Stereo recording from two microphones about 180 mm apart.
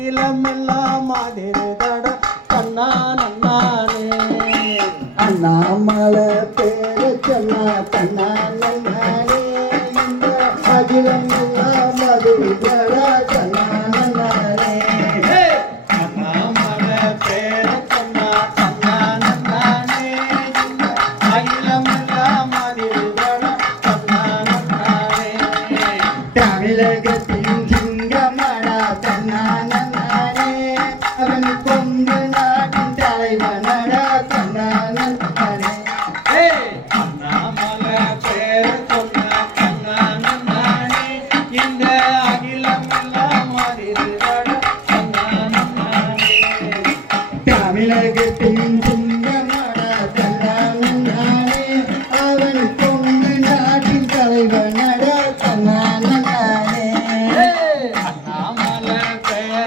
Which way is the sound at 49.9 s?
45° right (ahead or behind).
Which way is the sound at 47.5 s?
55° right (ahead or behind).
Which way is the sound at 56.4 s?
15° right (ahead or behind).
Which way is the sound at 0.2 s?
15° right (ahead or behind).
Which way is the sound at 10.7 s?
45° right (ahead or behind).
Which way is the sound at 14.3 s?
40° right (ahead or behind).